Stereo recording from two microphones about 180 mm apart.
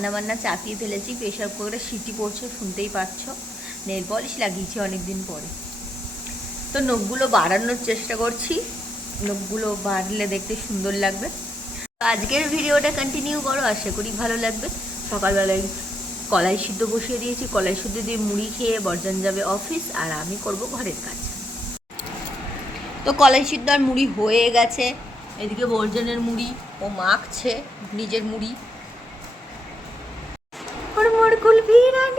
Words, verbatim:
রান্নাবান্না চাপিয়ে ফেলেছি, প্রেশার কুকারে সিটি পড়ছে, শুনতেই পাচ্ছ। নেল পলিশ লাগিয়েছি অনেক দিন পরে। তো নখগুলো বাড়ানোর চেষ্টা করছি, নখগুলো বাড়লে দেখতে সুন্দর লাগবে। আজকের ভিডিওটা কন্টিনিউ করো, আশা করি ভালো লাগবে। সকালবেলায় কলাই সিদ্ধ বসিয়ে দিয়েছি, কলাই সিদ্ধ দিয়ে মুড়ি খেয়ে বরজান যাবে অফিস, আর আমি করব ঘরের কাজ। তো কলাই সিদ্ধ আর মুড়ি হয়ে গেছে, এদিকে বরজানের মুড়ি ও মাখছে নিজের মুড়ি।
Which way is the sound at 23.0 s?
5° right (ahead or behind).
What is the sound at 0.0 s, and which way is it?
Speech, centre (ahead or behind).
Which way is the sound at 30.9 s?
5° right (ahead or behind).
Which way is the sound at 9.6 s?
Centre (ahead or behind).